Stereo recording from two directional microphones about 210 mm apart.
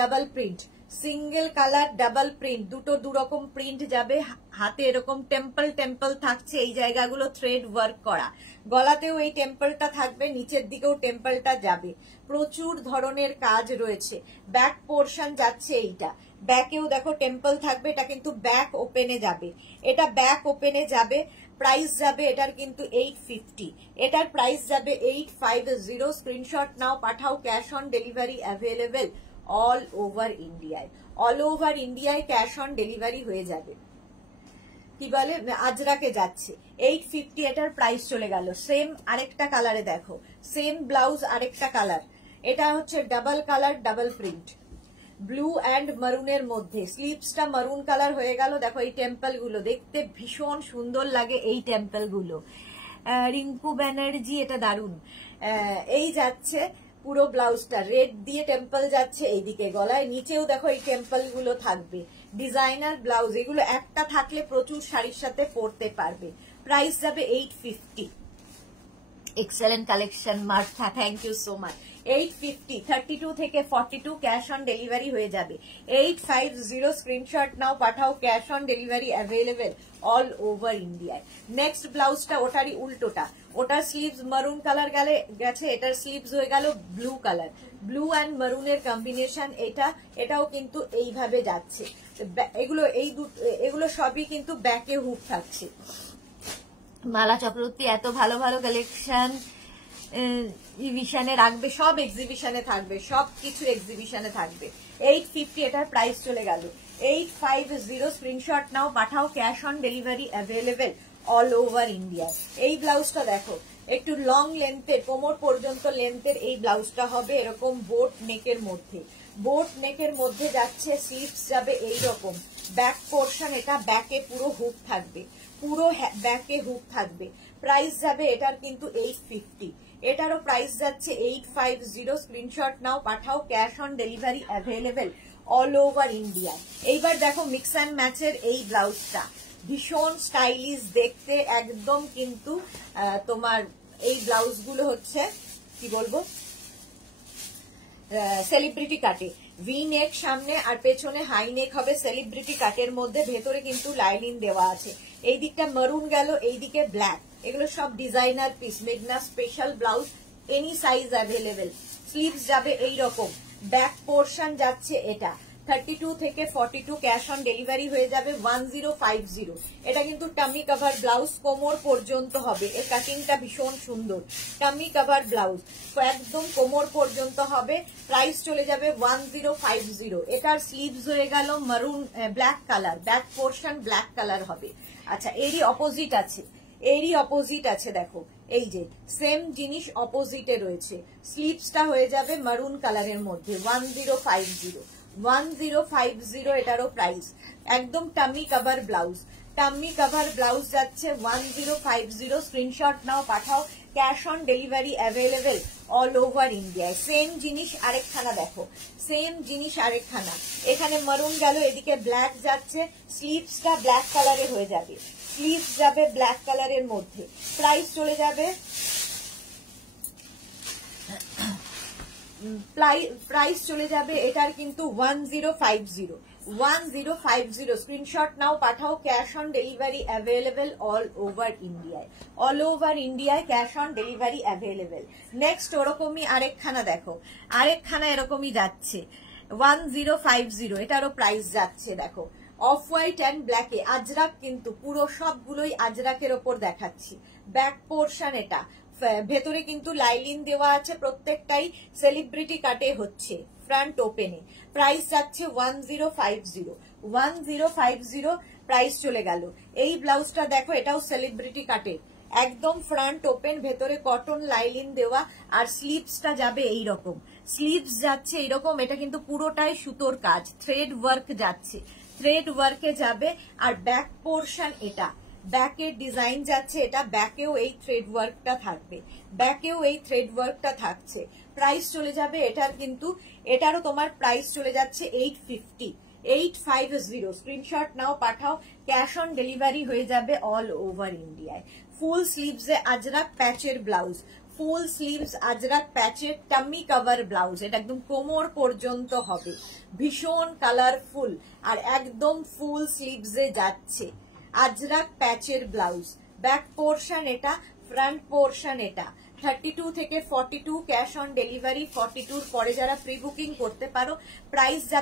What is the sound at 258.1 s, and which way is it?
A woman's voice, 10° right (ahead or behind).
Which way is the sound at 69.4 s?
10° right (ahead or behind).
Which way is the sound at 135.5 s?
15° right (ahead or behind).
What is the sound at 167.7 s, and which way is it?
A woman's voice, 15° right (ahead or behind).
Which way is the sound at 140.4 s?
10° right (ahead or behind).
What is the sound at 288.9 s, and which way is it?
A woman's voice, 15° right (ahead or behind).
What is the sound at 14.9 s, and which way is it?
A woman's voice, 15° right (ahead or behind).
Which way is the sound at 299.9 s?
15° right (ahead or behind).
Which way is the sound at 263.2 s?
15° right (ahead or behind).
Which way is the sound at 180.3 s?
15° right (ahead or behind).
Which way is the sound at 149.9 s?
15° right (ahead or behind).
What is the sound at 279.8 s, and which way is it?
A woman's voice, 15° right (ahead or behind).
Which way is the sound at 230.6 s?
15° right (ahead or behind).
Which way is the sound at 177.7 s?
15° right (ahead or behind).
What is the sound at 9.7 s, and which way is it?
A woman's voice, 15° right (ahead or behind).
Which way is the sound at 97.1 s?
10° right (ahead or behind).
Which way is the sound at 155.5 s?
15° right (ahead or behind).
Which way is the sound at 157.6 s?
15° right (ahead or behind).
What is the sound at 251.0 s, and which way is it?
A woman's voice, 15° right (ahead or behind).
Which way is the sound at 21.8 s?
10° right (ahead or behind).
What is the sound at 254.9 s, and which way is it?
A woman's voice, 15° right (ahead or behind).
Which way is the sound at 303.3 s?
15° right (ahead or behind).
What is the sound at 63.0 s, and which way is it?
A woman's voice, 10° right (ahead or behind).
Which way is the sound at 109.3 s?
15° right (ahead or behind).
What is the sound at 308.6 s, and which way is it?
A woman's voice, 15° right (ahead or behind).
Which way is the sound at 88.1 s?
15° right (ahead or behind).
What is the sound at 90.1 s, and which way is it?
A woman's voice, 15° right (ahead or behind).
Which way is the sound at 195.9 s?
15° right (ahead or behind).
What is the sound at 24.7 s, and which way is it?
A man's voice, 15° right (ahead or behind).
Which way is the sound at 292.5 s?
15° right (ahead or behind).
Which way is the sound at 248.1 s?
15° right (ahead or behind).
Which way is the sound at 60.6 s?
15° right (ahead or behind).